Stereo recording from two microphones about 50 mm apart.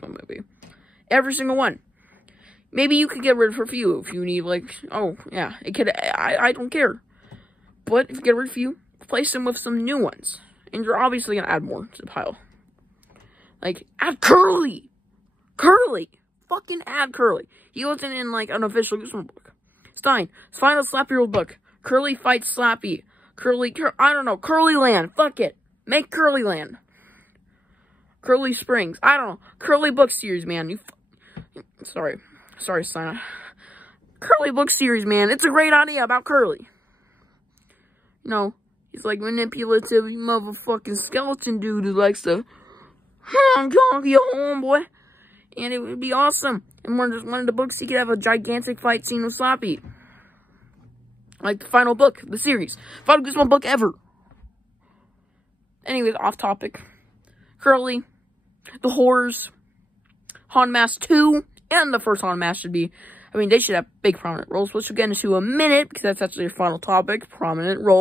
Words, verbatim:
movie. Every single one. Maybe you could get rid of a few if you need, like, oh, yeah, it could, I, I don't care. But if you get rid of a few, replace them with some new ones. And you're obviously going to add more to the pile. Like, add Curly! Curly! Fucking add Curly. He wasn't in, like, an official Goosebumps book. Stein, final Slappy-World book. Curly fights Slappy. Curly, Cur I don't know, Curly Land. Fuck it. Make Curly Land. Curly Springs. I don't know. Curly book series, man. You f Sorry. Sorry, Stein. Curly book series, man. It's a great idea about Curly. You know, he's like manipulative motherfucking skeleton dude who likes to honk honk your homeboy. And it would be awesome. And one of, the, one of the books, he could have a gigantic fight scene with Slappy. Like the final book, the series. Final Goosebumps book ever. Anyways, off topic. Curly, the Horrors, Haunted Mask two, and the first Haunted Mask should be, I mean, they should have big prominent roles, which we'll get into in a minute, because that's actually a final topic, prominent roles.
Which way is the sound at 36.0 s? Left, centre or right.
Right.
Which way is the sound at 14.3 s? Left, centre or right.
Right.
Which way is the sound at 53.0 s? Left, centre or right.
Right.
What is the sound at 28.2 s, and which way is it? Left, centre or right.
Speech, right.